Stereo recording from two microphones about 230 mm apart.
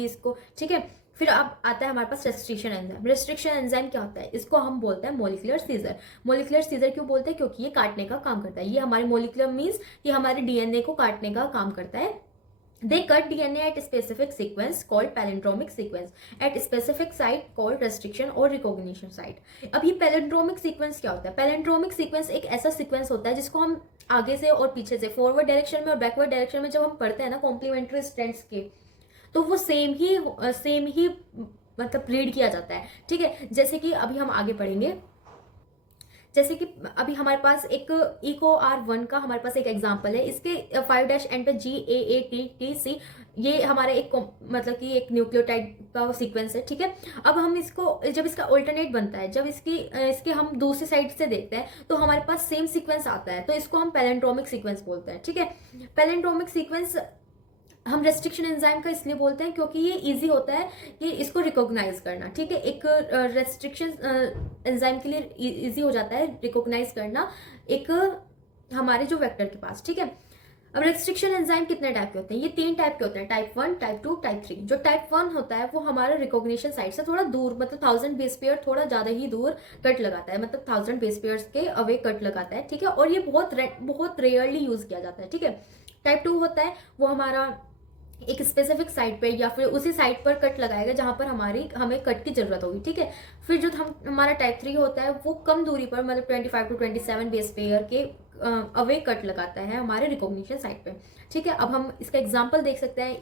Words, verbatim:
इसको, ठीक है। फिर अब आता है हमारे पास रेस्ट्रिक्शन एंजाइम। रेस्ट्रिक्शन एंजाइम क्या होता है, इसको हम बोलते हैं मॉलिक्यूलर सीजर। मॉलिक्यूलर सीजर क्यों बोलते हैं, क्योंकि ये काटने का काम करता है। ये हमारे मॉलिक्यूलर मीन्स ये हमारे डीएनए को काटने का काम करता है। They cut D N A at a specific sequence called palindromic sequence at a specific site called restriction or recognition site. अब ये palindromic sequence क्या होता है? Palindromic sequence एक ऐसा sequence होता है जिसको हम आगे से और पीछे से, फॉरवर्ड डायरेक्शन में और बैकवर्ड डायरेक्शन में जब हम पढ़ते हैं ना कॉम्प्लीमेंट्री स्ट्रैंड्स के, तो वो सेम ही सेम ही मतलब रीड किया जाता है, ठीक है। जैसे कि अभी हम आगे पढ़ेंगे, जैसे कि अभी हमारे पास एक इको आर वन का हमारे पास एक एग्जांपल है। इसके फाइव डैश एंड पे जी ए ए टी टी सी, ये हमारे एक मतलब कि एक न्यूक्लियोटाइड का सीक्वेंस है, ठीक है। अब हम इसको जब इसका ऑल्टरनेट बनता है, जब इसकी इसके हम दूसरी साइड से देखते हैं तो हमारे पास सेम सीक्वेंस आता है, तो इसको हम पैलिंड्रोमिक सीक्वेंस बोलते हैं, ठीक है। पैलिंड्रोमिक सीक्वेंस हम रेस्ट्रिक्शन एंजाइम का इसलिए बोलते हैं क्योंकि ये इजी होता है कि इसको रिकॉग्नाइज करना, ठीक है। एक रेस्ट्रिक्शन एंजाइम के लिए इजी हो जाता है रिकॉग्नाइज करना एक हमारे जो वेक्टर के पास, ठीक है। अब रेस्ट्रिक्शन एंजाइम कितने टाइप के होते हैं, ये तीन टाइप के होते हैं, type one, type two, type three. जो टाइप वन होता है वो हमारा रिकॉग्निशन साइट से थोड़ा दूर, मतलब थाउजेंड बेस पेयर थोड़ा ज्यादा ही दूर कट लगाता है, मतलब थाउजेंड बेस पेयर्स के अवे कट लगाता है, ठीक है। और ये बहुत बहुत रेयरली यूज किया जाता है, ठीक है। टाइप टू होता है वो हमारा एक स्पेसिफिक साइट पे या फिर उसी साइट पर कट लगाएगा जहां पर हमारी हमें कट की जरूरत होगी, ठीक है। फिर जो हम हमारा टाइप थ्री होता है वो कम दूरी पर, मतलब twenty five to twenty seven base pair के अवे कट लगाता है हमारे रिकॉग्निशन साइट पे, ठीक है। अब हम इसका एग्जांपल देख सकते हैं।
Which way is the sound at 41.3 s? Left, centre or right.
Left.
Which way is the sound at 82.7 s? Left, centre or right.
Left.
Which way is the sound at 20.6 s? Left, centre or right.
Left.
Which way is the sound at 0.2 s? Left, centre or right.
Left.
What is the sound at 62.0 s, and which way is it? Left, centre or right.
A woman's voice, left.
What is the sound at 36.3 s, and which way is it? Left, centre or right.
A woman's voice, left.